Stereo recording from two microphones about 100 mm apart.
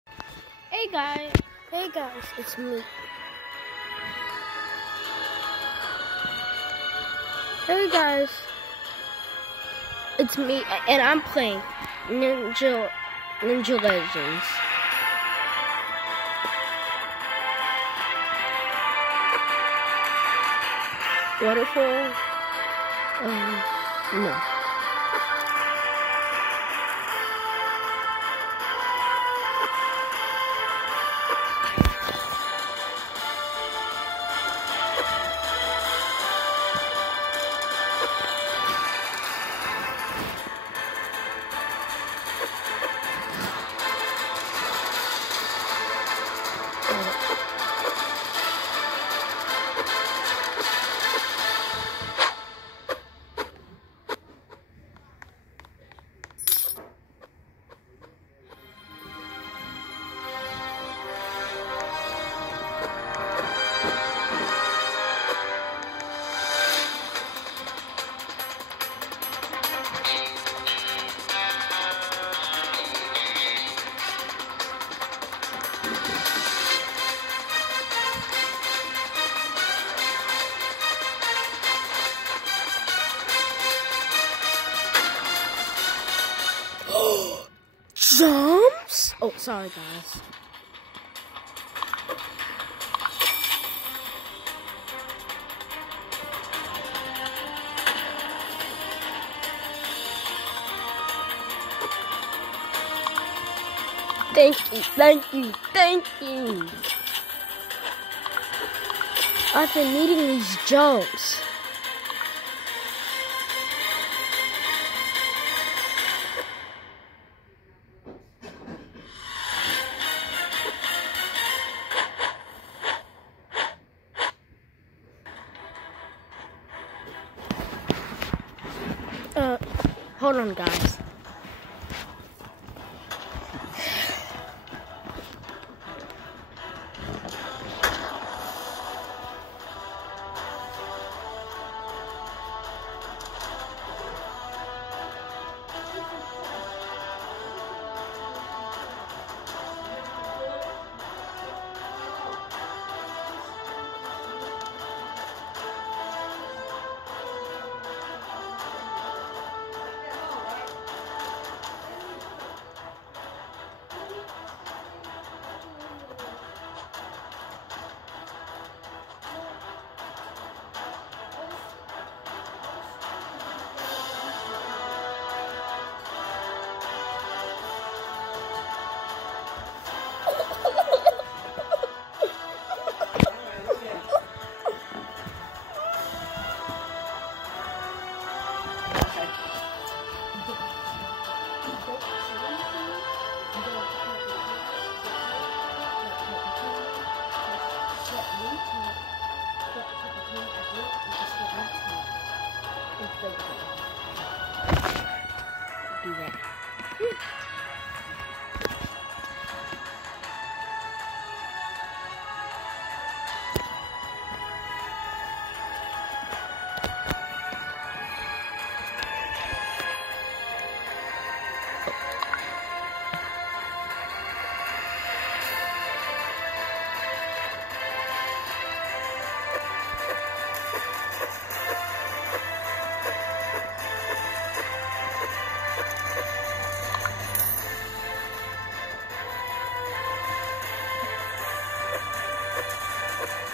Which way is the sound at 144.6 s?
35° left (ahead or behind).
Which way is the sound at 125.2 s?
65° left (ahead or behind).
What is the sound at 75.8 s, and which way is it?
Music, 35° left (ahead or behind).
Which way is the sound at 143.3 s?
35° left (ahead or behind).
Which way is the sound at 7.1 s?
45° left (ahead or behind).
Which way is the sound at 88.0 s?
25° right (ahead or behind).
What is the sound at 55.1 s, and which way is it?
Coin, 30° left (ahead or behind).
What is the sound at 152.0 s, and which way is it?
Music, 35° left (ahead or behind).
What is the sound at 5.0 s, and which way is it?
Music, 65° left (ahead or behind).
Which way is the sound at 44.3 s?
30° left (ahead or behind).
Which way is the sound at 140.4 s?
35° left (ahead or behind).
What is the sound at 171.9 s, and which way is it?
Music, 35° left (ahead or behind).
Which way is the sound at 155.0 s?
35° left (ahead or behind).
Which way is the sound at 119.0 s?
70° left (ahead or behind).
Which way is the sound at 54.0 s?
30° left (ahead or behind).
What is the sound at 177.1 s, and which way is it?
Music, 35° left (ahead or behind).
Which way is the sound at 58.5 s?
35° left (ahead or behind).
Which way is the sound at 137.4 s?
35° left (ahead or behind).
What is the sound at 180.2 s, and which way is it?
Music, 35° left (ahead or behind).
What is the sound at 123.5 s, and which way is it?
Gasp, 70° left (ahead or behind).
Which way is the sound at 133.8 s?
35° left (ahead or behind).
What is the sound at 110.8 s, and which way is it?
Music, 60° left (ahead or behind).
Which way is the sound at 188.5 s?
30° left (ahead or behind).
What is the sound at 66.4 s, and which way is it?
Music, 30° left (ahead or behind).